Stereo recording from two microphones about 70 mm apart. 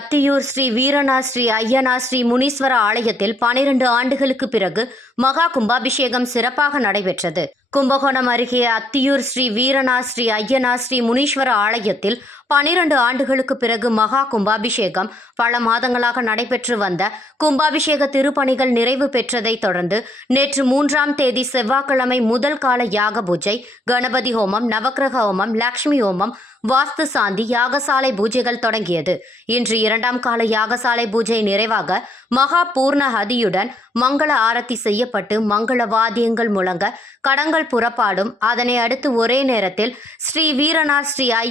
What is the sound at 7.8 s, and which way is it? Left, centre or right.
A woman's voice, right.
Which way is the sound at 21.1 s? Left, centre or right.
Right.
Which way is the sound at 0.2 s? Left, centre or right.
Right.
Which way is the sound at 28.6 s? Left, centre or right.
Right.